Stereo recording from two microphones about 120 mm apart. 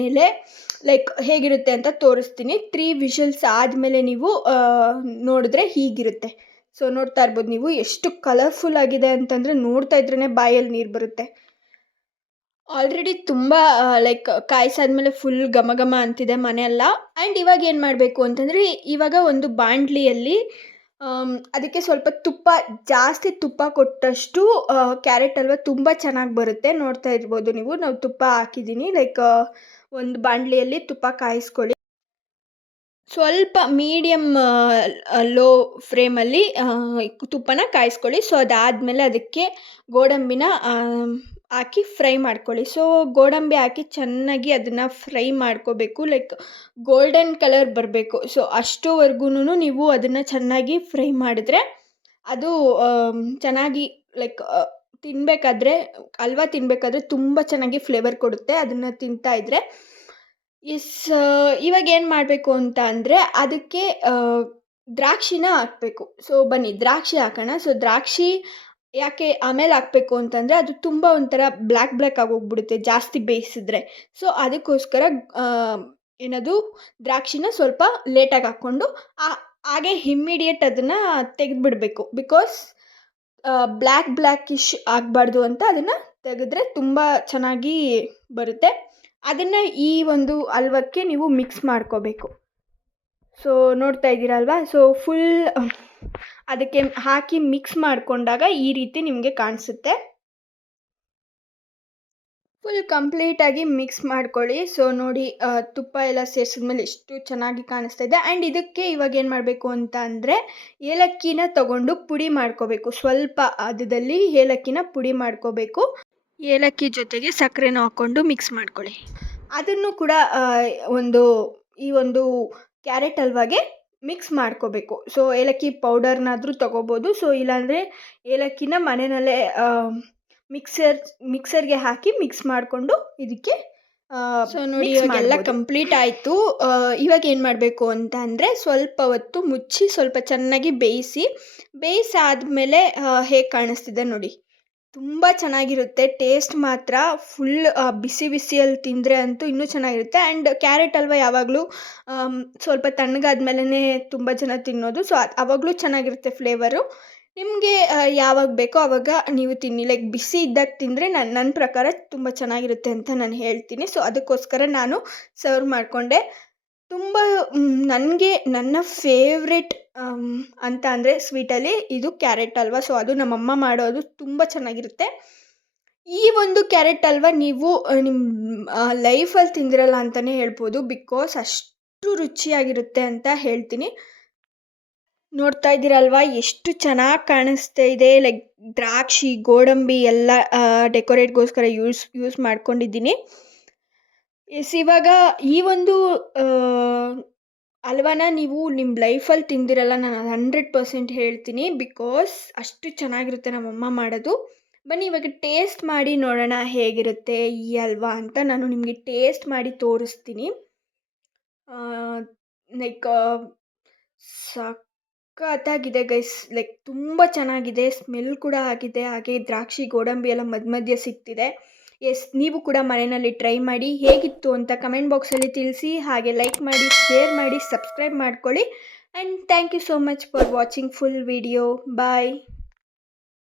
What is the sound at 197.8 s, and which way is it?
A woman's voice, 50° left (ahead or behind).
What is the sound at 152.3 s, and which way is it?
A child's voice, 15° left (ahead or behind).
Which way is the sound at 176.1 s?
30° left (ahead or behind).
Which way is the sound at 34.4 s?
65° left (ahead or behind).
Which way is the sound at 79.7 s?
55° left (ahead or behind).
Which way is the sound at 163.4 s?
30° left (ahead or behind).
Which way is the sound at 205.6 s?
25° left (ahead or behind).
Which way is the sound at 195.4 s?
45° left (ahead or behind).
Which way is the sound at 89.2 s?
50° left (ahead or behind).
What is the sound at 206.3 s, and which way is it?
A woman's voice, 15° left (ahead or behind).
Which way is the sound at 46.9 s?
40° left (ahead or behind).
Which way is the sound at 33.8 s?
50° left (ahead or behind).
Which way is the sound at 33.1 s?
65° left (ahead or behind).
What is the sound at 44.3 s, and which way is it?
Speech, 60° left (ahead or behind).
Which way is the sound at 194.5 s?
70° left (ahead or behind).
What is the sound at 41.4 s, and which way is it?
Speech, 65° left (ahead or behind).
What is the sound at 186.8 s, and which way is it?
A woman's voice, 80° left.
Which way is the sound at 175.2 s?
10° left (ahead or behind).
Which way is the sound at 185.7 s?
50° left (ahead or behind).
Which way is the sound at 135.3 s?
50° left (ahead or behind).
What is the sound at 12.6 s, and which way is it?
A woman's voice, 40° left (ahead or behind).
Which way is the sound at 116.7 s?
90° left.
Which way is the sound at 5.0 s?
25° left (ahead or behind).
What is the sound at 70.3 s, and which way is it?
A woman's voice, 40° left (ahead or behind).